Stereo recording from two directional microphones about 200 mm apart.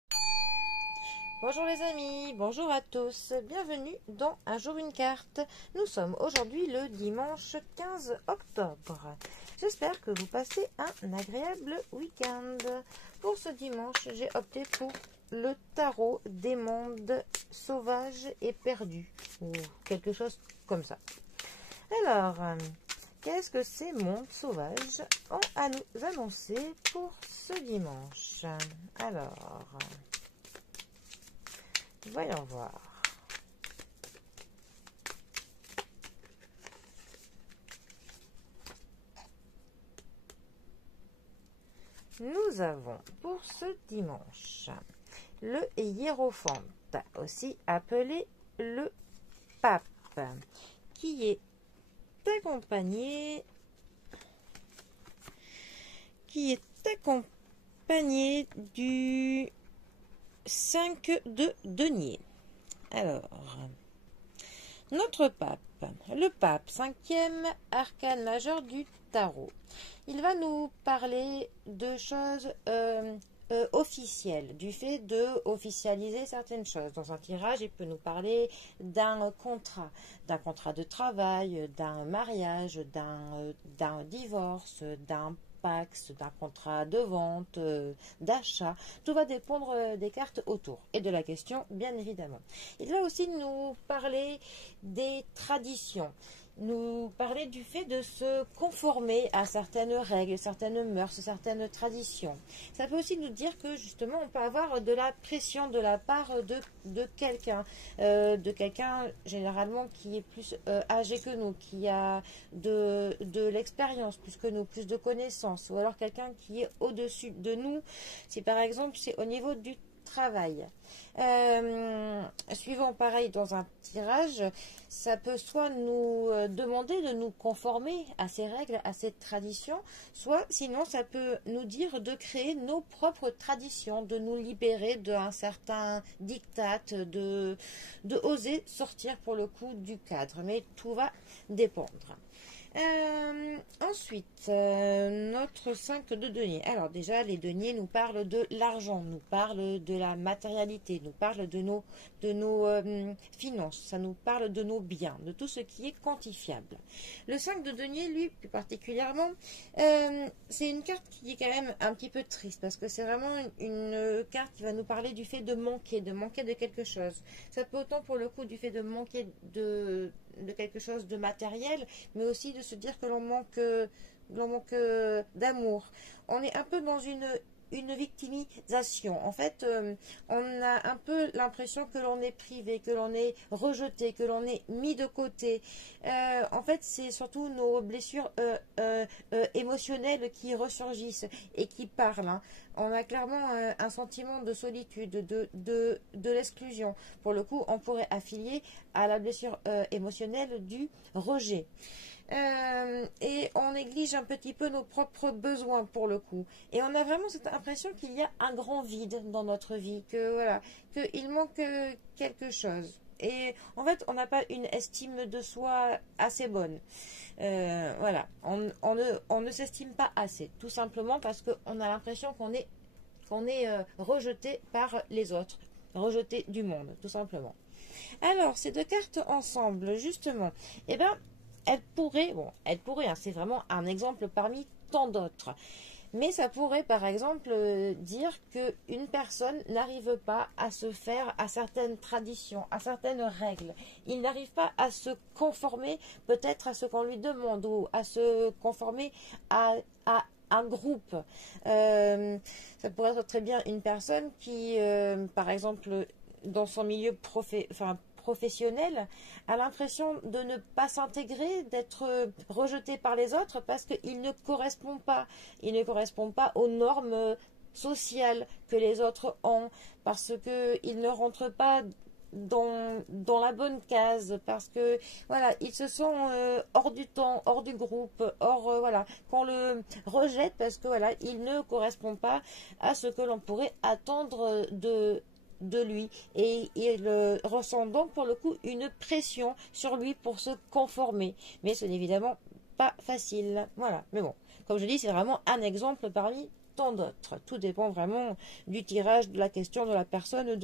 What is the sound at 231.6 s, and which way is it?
A woman's voice, 35° right (ahead or behind).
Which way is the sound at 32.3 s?
5° right (ahead or behind).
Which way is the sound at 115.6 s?
40° right (ahead or behind).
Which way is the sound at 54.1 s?
Centre (ahead or behind).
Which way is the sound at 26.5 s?
15° right (ahead or behind).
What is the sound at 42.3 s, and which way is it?
Speech, 10° right (ahead or behind).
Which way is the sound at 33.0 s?
Centre (ahead or behind).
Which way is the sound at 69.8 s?
25° right (ahead or behind).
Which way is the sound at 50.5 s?
25° right (ahead or behind).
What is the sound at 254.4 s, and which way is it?
Speech, 40° right (ahead or behind).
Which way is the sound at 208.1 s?
35° right (ahead or behind).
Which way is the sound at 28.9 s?
5° right (ahead or behind).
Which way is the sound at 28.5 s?
Centre (ahead or behind).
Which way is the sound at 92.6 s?
30° right (ahead or behind).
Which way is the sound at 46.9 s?
15° right (ahead or behind).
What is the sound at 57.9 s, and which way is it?
Speech, 35° right (ahead or behind).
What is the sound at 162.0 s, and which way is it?
Speech, 50° right (ahead or behind).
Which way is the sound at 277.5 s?
35° right (ahead or behind).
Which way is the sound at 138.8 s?
40° right (ahead or behind).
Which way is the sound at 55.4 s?
35° right (ahead or behind).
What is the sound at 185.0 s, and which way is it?
Speech, 45° right (ahead or behind).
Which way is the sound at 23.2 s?
15° right (ahead or behind).